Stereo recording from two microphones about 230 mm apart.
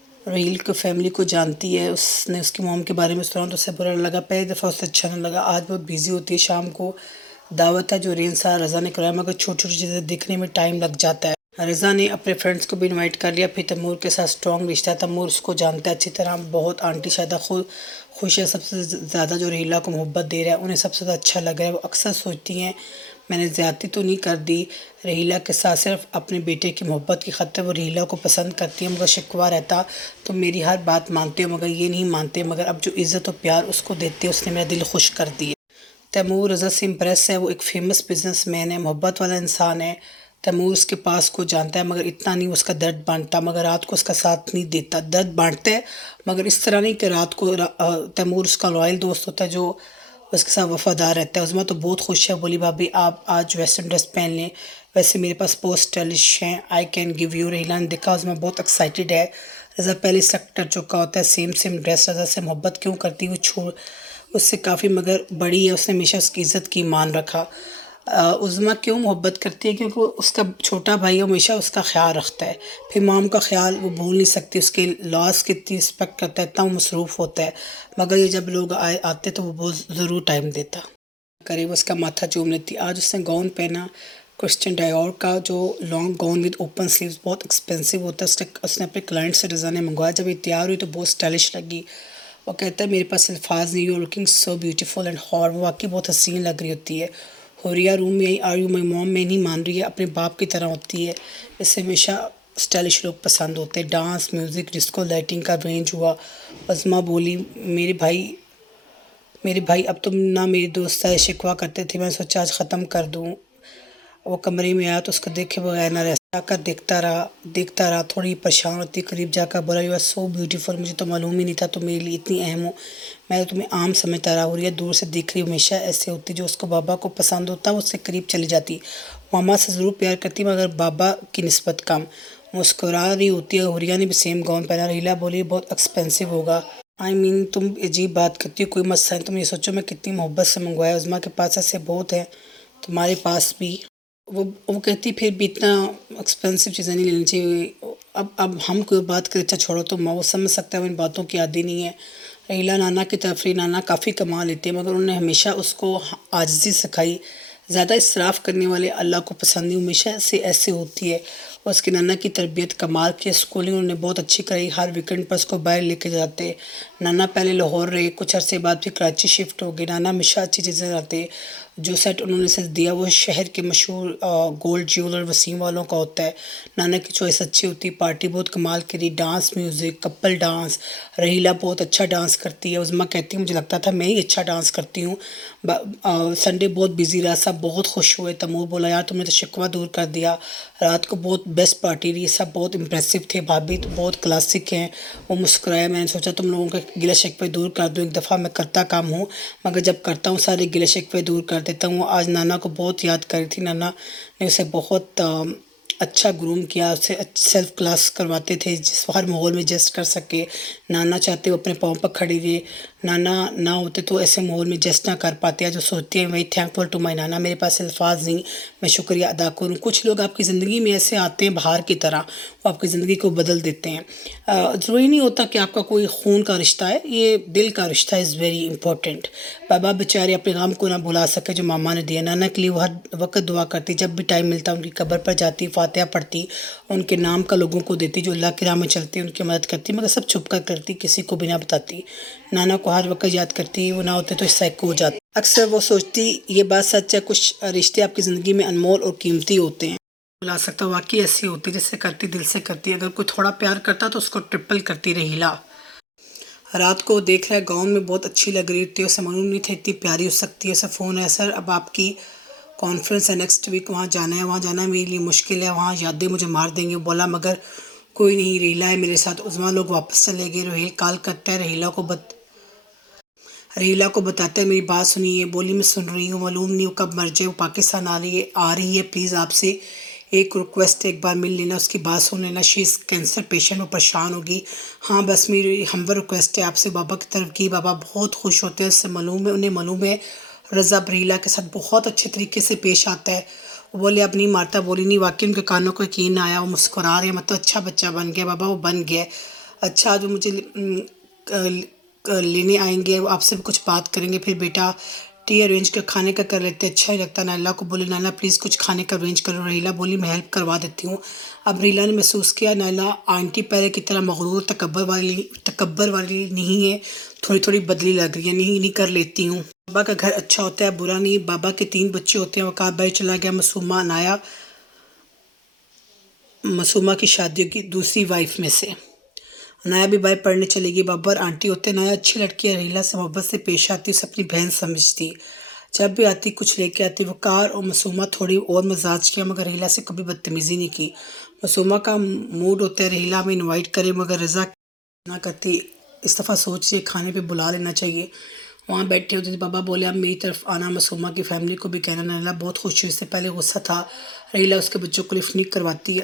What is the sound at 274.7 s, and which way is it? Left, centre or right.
Speech, centre.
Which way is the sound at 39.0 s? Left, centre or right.
Centre.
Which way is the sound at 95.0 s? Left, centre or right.
Centre.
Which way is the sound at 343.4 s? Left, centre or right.
Centre.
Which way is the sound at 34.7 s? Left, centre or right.
Centre.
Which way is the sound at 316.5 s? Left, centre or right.
Centre.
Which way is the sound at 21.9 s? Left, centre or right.
Centre.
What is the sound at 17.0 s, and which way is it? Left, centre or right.
Speech, centre.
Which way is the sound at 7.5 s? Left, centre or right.
Centre.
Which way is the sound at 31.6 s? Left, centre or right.
Centre.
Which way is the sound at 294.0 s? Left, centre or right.
Centre.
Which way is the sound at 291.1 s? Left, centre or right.
Centre.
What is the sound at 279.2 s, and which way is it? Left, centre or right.
Speech, right.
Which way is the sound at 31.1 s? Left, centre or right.
Left.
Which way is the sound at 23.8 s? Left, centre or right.
Centre.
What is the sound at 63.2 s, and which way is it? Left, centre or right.
Speech, left.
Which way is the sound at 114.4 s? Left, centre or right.
Centre.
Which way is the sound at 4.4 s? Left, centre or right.
Centre.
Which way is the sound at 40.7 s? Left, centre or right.
Centre.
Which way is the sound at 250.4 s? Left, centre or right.
Centre.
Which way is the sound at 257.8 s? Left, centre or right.
Centre.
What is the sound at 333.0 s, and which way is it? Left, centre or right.
Speech, centre.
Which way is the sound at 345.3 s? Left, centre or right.
Centre.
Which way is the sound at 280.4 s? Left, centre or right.
Centre.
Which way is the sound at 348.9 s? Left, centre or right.
Centre.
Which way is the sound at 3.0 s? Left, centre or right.
Centre.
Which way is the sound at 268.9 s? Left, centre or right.
Centre.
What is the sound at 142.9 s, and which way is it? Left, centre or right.
Speech, centre.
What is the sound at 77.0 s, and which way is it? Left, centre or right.
Speech, left.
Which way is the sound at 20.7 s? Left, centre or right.
Centre.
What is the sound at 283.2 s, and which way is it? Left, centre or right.
Speech, centre.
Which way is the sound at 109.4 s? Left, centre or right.
Centre.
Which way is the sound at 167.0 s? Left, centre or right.
Centre.